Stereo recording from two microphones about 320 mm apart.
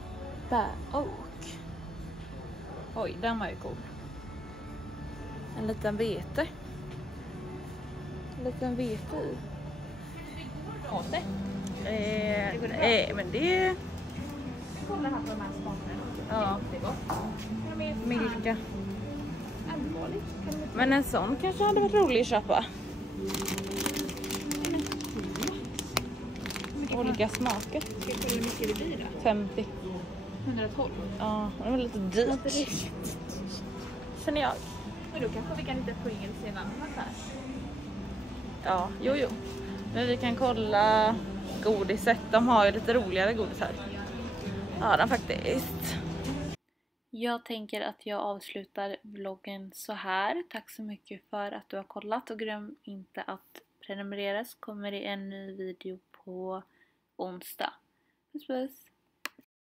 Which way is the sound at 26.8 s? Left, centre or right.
Centre.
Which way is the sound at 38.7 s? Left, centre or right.
Centre.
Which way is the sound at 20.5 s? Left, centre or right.
Centre.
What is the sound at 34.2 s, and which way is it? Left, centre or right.
Speech, centre.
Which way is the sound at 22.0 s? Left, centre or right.
Centre.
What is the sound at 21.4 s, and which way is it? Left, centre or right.
Speech, left.